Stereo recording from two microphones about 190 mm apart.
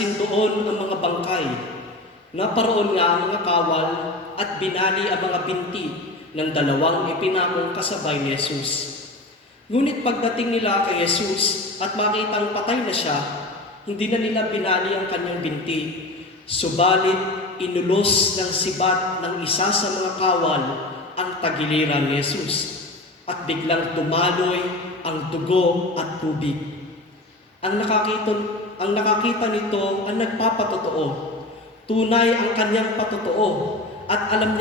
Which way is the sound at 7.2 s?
30° left (ahead or behind).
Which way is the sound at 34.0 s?
30° left (ahead or behind).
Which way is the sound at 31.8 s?
30° left (ahead or behind).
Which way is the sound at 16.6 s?
30° left (ahead or behind).